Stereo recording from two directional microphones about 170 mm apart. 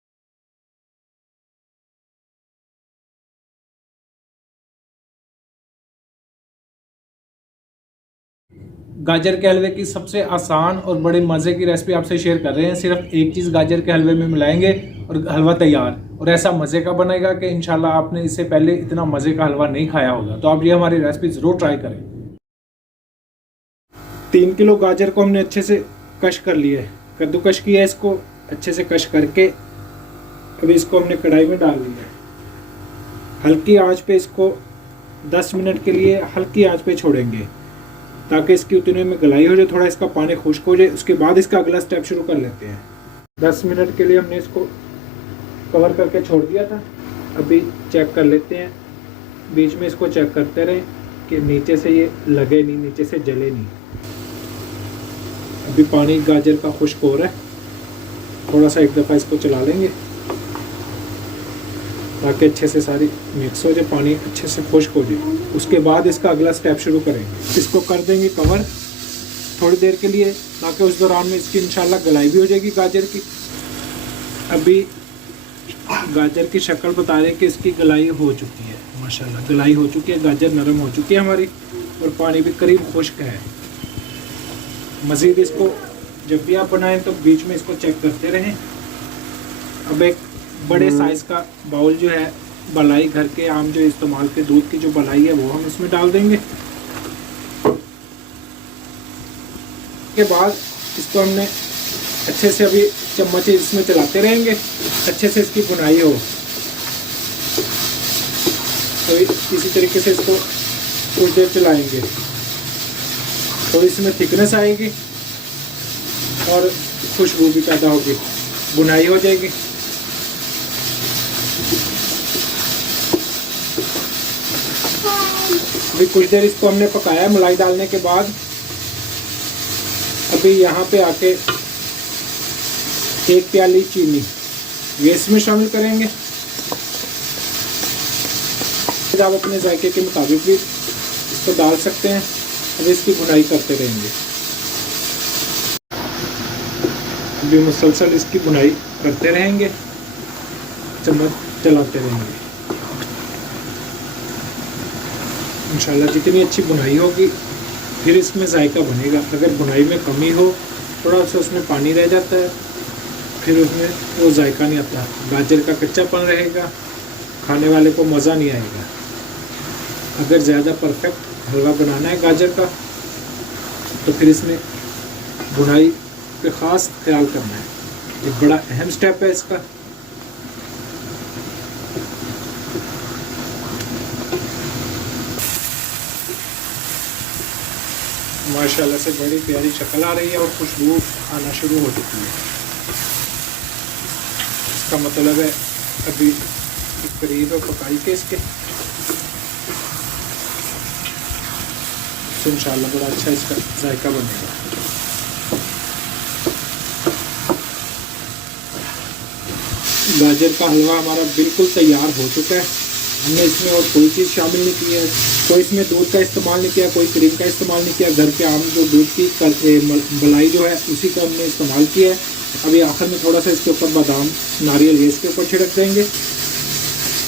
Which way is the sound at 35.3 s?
45° right (ahead or behind).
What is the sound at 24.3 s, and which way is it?
Speech, 50° right (ahead or behind).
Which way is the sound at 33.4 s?
55° right (ahead or behind).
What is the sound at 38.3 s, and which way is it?
Speech, 55° right (ahead or behind).